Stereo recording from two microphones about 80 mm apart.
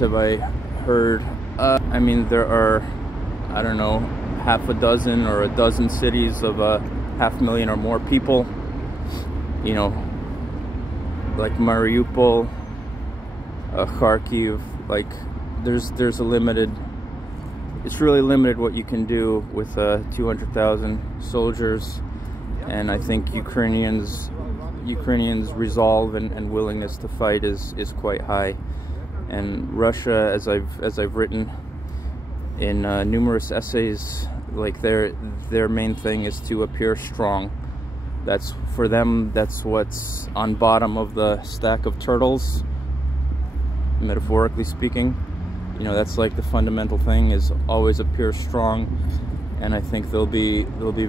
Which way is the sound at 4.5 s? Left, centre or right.
Left.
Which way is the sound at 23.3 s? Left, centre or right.
Left.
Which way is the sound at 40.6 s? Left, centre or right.
Left.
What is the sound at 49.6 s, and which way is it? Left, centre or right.
Speech, left.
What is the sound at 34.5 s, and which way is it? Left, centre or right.
Speech, left.